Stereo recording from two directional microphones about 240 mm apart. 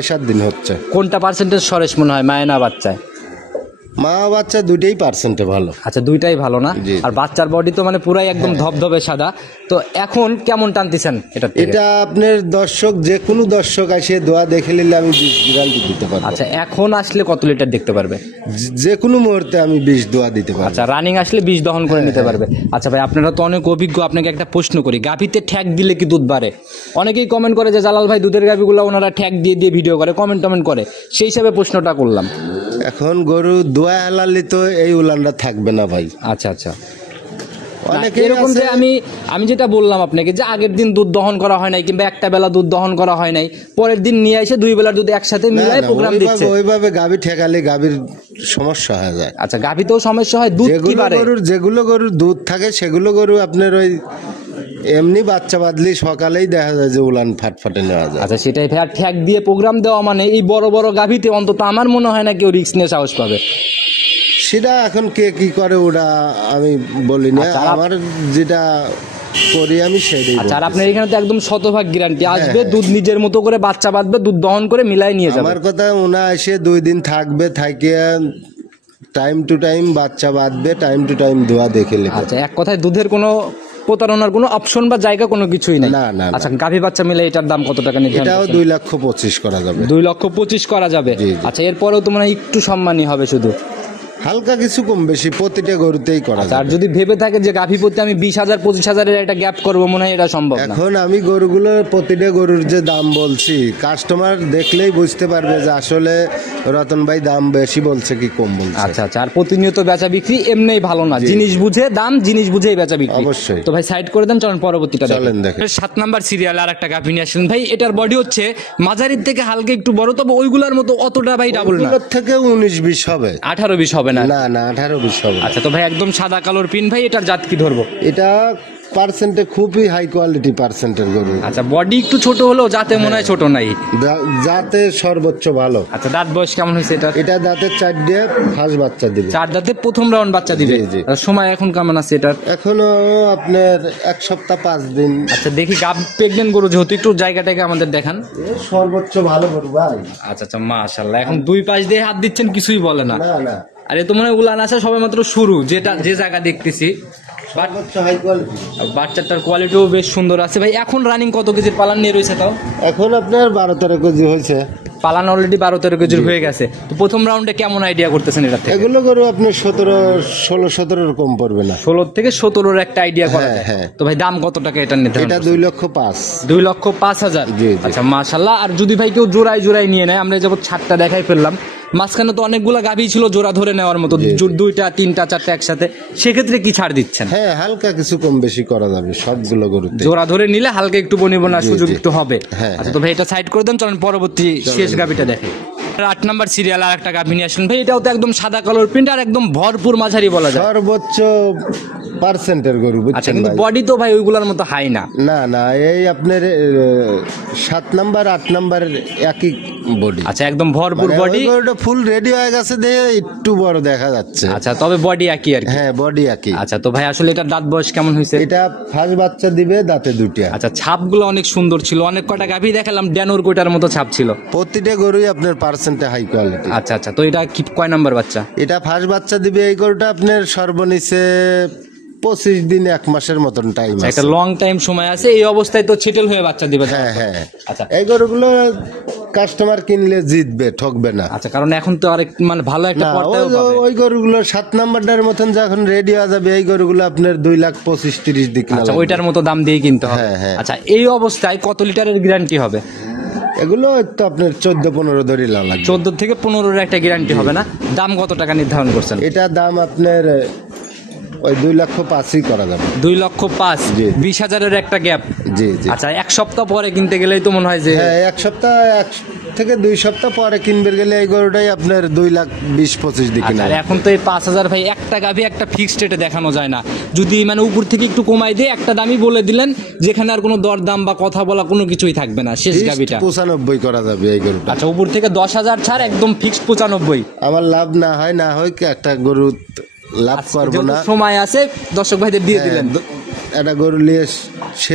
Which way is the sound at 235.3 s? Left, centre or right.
Centre.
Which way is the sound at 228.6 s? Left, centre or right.
Right.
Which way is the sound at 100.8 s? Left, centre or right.
Right.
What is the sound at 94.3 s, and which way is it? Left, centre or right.
A man's voice, right.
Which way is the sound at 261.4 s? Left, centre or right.
Right.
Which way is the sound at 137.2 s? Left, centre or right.
Right.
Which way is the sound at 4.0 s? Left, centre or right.
Right.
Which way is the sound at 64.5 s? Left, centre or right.
Right.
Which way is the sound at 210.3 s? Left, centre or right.
Centre.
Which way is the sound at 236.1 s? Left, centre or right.
Left.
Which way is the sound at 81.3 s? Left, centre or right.
Right.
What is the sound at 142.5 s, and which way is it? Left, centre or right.
A man's voice, right.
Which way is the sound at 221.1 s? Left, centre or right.
Right.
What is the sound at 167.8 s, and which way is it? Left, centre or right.
Speech, centre.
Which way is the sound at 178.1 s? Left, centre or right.
Right.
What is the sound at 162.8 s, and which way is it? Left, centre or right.
A man's voice, right.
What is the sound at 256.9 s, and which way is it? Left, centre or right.
Speech, centre.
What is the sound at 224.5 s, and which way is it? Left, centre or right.
A man's voice, right.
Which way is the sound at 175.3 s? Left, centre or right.
Right.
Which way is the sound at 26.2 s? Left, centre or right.
Centre.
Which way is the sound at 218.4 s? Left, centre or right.
Right.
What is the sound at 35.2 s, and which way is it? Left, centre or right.
A man's voice, right.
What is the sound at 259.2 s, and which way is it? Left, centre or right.
Speech, right.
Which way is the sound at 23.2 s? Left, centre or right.
Centre.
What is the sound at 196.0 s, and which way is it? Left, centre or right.
A man's voice, right.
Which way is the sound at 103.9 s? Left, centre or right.
Right.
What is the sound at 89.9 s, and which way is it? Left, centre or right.
A man's voice, left.